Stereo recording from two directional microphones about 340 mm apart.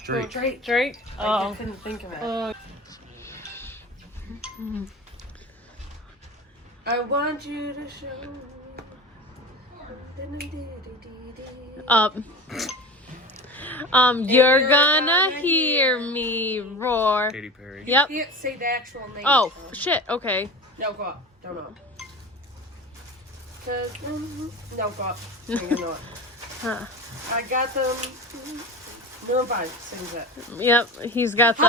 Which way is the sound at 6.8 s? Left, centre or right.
Right.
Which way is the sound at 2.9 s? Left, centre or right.
Centre.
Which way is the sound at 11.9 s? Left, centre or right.
Centre.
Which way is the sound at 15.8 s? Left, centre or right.
Centre.